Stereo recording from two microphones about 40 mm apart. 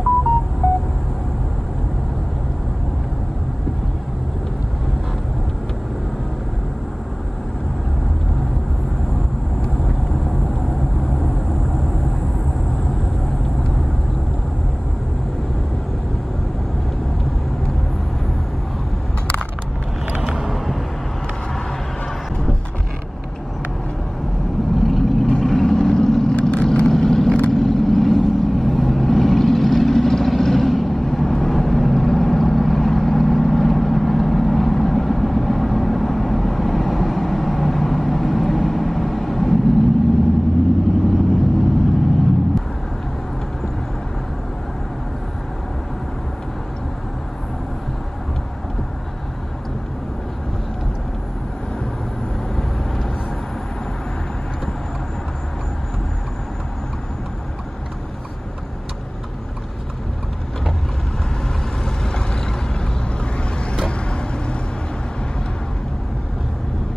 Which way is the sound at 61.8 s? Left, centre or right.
Centre.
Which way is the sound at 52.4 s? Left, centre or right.
Centre.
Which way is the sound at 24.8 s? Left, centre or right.
Centre.